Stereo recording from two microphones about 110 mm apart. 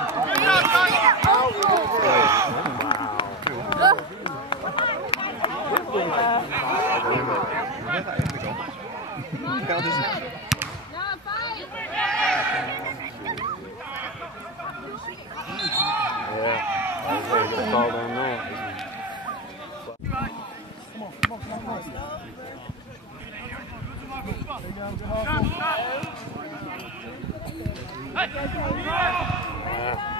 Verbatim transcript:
Hey!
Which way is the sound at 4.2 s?
50° left (ahead or behind).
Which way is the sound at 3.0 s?
50° left (ahead or behind).